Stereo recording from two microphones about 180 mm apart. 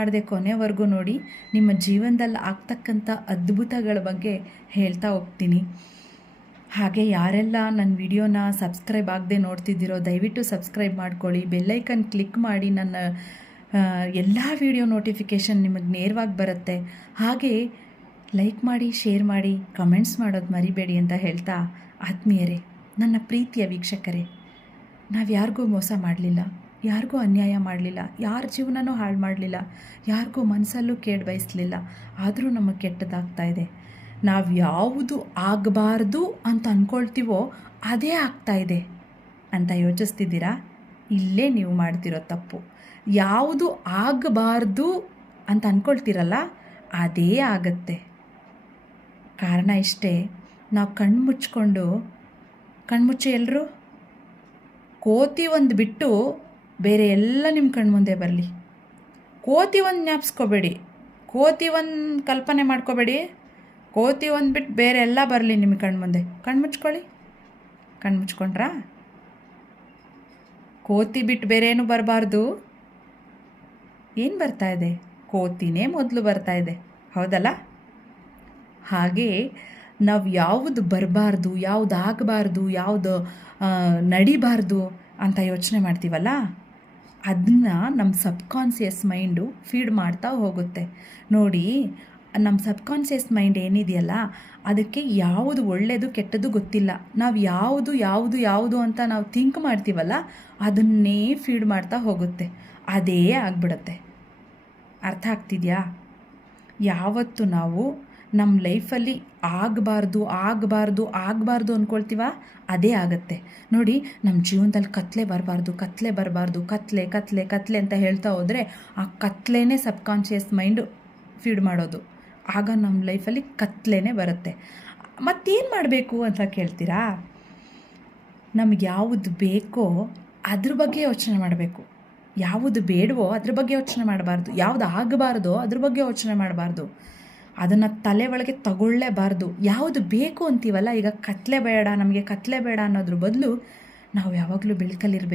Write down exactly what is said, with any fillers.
ಮಾಡದೆ ಕೊನೆವರೆಗೂ ನೋಡಿ. ನಿಮ್ಮ ಜೀವನದಲ್ಲಿ ಆಗ್ತಕ್ಕಂಥ ಅದ್ಭುತಗಳ ಬಗ್ಗೆ ಹೇಳ್ತಾ ಹೋಗ್ತೀನಿ. ಹಾಗೆ ಯಾರೆಲ್ಲ ನನ್ನ ವಿಡಿಯೋನ ಸಬ್ಸ್ಕ್ರೈಬ್ ಆಗದೆ ನೋಡ್ತಿದ್ದೀರೋ ದಯವಿಟ್ಟು ಸಬ್ಸ್ಕ್ರೈಬ್ ಮಾಡ್ಕೊಳ್ಳಿ. ಬೆಲ್ಲೈಕನ್ ಕ್ಲಿಕ್ ಮಾಡಿ, ನನ್ನ ಎಲ್ಲ ವಿಡಿಯೋ ನೋಟಿಫಿಕೇಷನ್ ನಿಮಗೆ ನೇರವಾಗಿ ಬರುತ್ತೆ. ಹಾಗೆ ಲೈಕ್ ಮಾಡಿ, ಶೇರ್ ಮಾಡಿ, ಕಮೆಂಟ್ಸ್ ಮಾಡೋದು ಮರಿಬೇಡಿ ಅಂತ ಹೇಳ್ತಾ, ಆತ್ಮೀಯರೇ, ನನ್ನ ಪ್ರೀತಿಯ ವೀಕ್ಷಕರೇ, ನಾವು ಯಾರಿಗೂ ಮೋಸ ಮಾಡಲಿಲ್ಲ, ಯಾರಿಗೂ ಅನ್ಯಾಯ ಮಾಡಲಿಲ್ಲ, ಯಾರ ಜೀವನನೂ ಹಾಳು ಮಾಡಲಿಲ್ಲ, ಯಾರಿಗೂ ಮನಸ್ಸಲ್ಲೂ ಕೇಡು ಬಯಸಲಿಲ್ಲ. ಆದರೂ ನಮಗೆ ಕೆಟ್ಟದಾಗ್ತಾ ಇದೆ. ನಾವು ಯಾವುದು ಆಗಬಾರ್ದು ಅಂತ ಅಂದ್ಕೊಳ್ತೀವೋ ಅದೇ ಆಗ್ತಾಯಿದೆ ಅಂತ ಯೋಚಿಸ್ತಿದ್ದೀರಾ? ಇಲ್ಲೇ ನೀವು ಮಾಡ್ತಿರೋ ತಪ್ಪು. ಯಾವುದು ಆಗಬಾರ್ದು ಅಂತ ಅಂದ್ಕೊಳ್ತೀರಲ್ಲ ಅದೇ ಆಗತ್ತೆ. ಕಾರಣ ಇಷ್ಟೇ, ನಾವು ಕಣ್ಣು ಮುಚ್ಕೊಂಡು ಕಣ್ಮುಚ್ಚಿ ಎಲ್ಲರೂ ಕೋತಿ ಒಂದು ಬಿಟ್ಟು ಬೇರೆ ಎಲ್ಲ ನಿಮ್ಮ ಕಣ್ಣು ಮುಂದೆ ಬರಲಿ. ಕೋತಿ ಒಂದು ಜ್ಞಾಪಿಸ್ಕೋಬೇಡಿ, ಕೋತಿ ಒಂದು ಕಲ್ಪನೆ ಮಾಡ್ಕೋಬೇಡಿ. ಕೋತಿ ಒಂದು ಬಿಟ್ಟು ಬೇರೆ ಎಲ್ಲ ಬರಲಿ ನಿಮ್ಮ ಕಣ್ಣು ಮುಂದೆ. ಕಣ್ಣು ಮುಚ್ಕೊಳ್ಳಿ. ಕಣ್ಣು ಮುಚ್ಕೊಂಡ್ರಾ? ಕೋತಿ ಬಿಟ್ಟು ಬೇರೆ ಏನು ಬರಬಾರ್ದು. ಏನು ಬರ್ತಾ ಇದೆ? ಕೋತಿನೇ ಮೊದಲು ಬರ್ತಾ ಇದೆ, ಹೌದಲ್ಲ? ಹಾಗೆ ನಾವು ಯಾವುದು ಬರಬಾರ್ದು, ಯಾವುದು ಆಗಬಾರ್ದು, ಯಾವುದು ನಡಿಬಾರ್ದು ಅಂತ ಯೋಚನೆ ಮಾಡ್ತೀವಲ್ಲ, ಅದನ್ನು ನಮ್ಮ ಸಬ್ಕಾನ್ಷಿಯಸ್ ಮೈಂಡು ಫೀಡ್ ಮಾಡ್ತಾ ಹೋಗುತ್ತೆ. ನೋಡಿ, ನಮ್ಮ ಸಬ್ಕಾನ್ಷಿಯಸ್ ಮೈಂಡ್ ಏನಿದೆಯಲ್ಲ ಅದಕ್ಕೆ ಯಾವುದು ಒಳ್ಳೆಯದು ಕೆಟ್ಟದ್ದು ಗೊತ್ತಿಲ್ಲ. ನಾವು ಯಾವುದು ಯಾವುದು ಯಾವುದು ಅಂತ ನಾವು ಥಿಂಕ್ ಮಾಡ್ತೀವಲ್ಲ ಅದನ್ನೇ ಫೀಡ್ ಮಾಡ್ತಾ ಹೋಗುತ್ತೆ. ಅದೇ ಆಗಿಬಿಡುತ್ತೆ. ಅರ್ಥ ಆಗ್ತಿದೆಯಾ? ಯಾವತ್ತು ನಾವು ನಮ್ಮ ಲೈಫಲ್ಲಿ ಆಗಬಾರ್ದು ಆಗಬಾರ್ದು ಆಗಬಾರ್ದು ಅಂದ್ಕೊಳ್ತೀವ ಅದೇ ಆಗುತ್ತೆ. ನೋಡಿ, ನಮ್ಮ ಜೀವನದಲ್ಲಿ ಕತ್ಲೆ ಬರಬಾರ್ದು ಕತ್ಲೆ ಬರಬಾರ್ದು ಕತ್ಲೆ ಕತ್ಲೆ ಕತ್ಲೆ ಅಂತ ಹೇಳ್ತಾ ಹೋದರೆ ಆ ಕತ್ಲೆನೇ ಸಬ್ಕಾನ್ಷಿಯಸ್ ಮೈಂಡು ಫೀಡ್ ಮಾಡೋದು. ಆಗ ನಮ್ಮ ಲೈಫಲ್ಲಿ ಕತ್ಲೆನೇ ಬರುತ್ತೆ. ಮತ್ತೇನು ಮಾಡಬೇಕು ಅಂತ ಕೇಳ್ತೀರಾ? ನಮಗೆ ಯಾವುದು ಬೇಕೋ ಅದ್ರ ಬಗ್ಗೆ ಯೋಚನೆ ಮಾಡಬೇಕು. ಯಾವುದು ಬೇಡವೋ ಅದ್ರ ಬಗ್ಗೆ ಯೋಚನೆ ಮಾಡಬಾರ್ದು. ಯಾವುದು ಆಗಬಾರ್ದೋ ಅದ್ರ ಬಗ್ಗೆ ಯೋಚನೆ ಮಾಡಬಾರ್ದು. ಅದನ್ನು ತಲೆ ಒಳಗೆ ತಗೊಳ್ಳೇಬಾರ್ದು. ಯಾವುದು ಬೇಕು ಅಂತೀವಲ್ಲ, ಈಗ ಕತ್ಲೆ ಬೇಡ, ನಮಗೆ ಕತ್ಲೆ ಬೇಡ ಅನ್ನೋದ್ರ ಬದಲು ನಾವು ಯಾವಾಗಲೂ ಬೆಳಕಲ್ಲಿರಬೇಕು.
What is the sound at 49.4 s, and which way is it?
Speech, 15° left (ahead or behind).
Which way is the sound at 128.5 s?
15° left (ahead or behind).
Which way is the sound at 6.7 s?
15° left (ahead or behind).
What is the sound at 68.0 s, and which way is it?
A woman's voice, 15° left (ahead or behind).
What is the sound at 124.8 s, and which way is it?
A woman's voice, 15° left (ahead or behind).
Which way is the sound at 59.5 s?
15° left (ahead or behind).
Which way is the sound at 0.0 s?
15° left (ahead or behind).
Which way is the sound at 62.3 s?
15° left (ahead or behind).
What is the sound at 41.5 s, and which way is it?
Speech, 15° left (ahead or behind).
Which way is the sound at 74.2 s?
15° left (ahead or behind).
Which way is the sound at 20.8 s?
15° left (ahead or behind).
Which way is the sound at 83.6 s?
15° left (ahead or behind).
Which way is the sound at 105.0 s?
15° left (ahead or behind).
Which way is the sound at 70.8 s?
10° left (ahead or behind).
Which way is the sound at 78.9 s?
15° left (ahead or behind).